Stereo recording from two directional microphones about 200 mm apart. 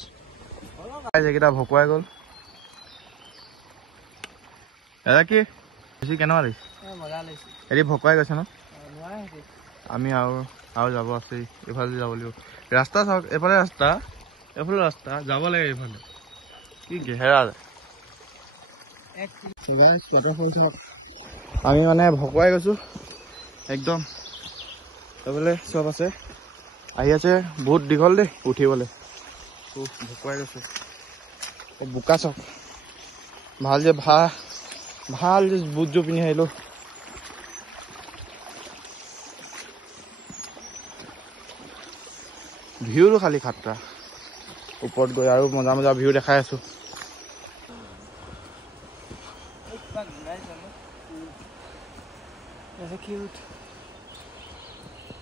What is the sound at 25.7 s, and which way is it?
Speech, 5° right (ahead or behind).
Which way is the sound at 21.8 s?
20° left (ahead or behind).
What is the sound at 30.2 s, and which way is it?
Speech, centre (ahead or behind).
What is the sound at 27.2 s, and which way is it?
Speech, 5° right (ahead or behind).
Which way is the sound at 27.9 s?
10° left (ahead or behind).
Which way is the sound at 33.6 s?
Centre (ahead or behind).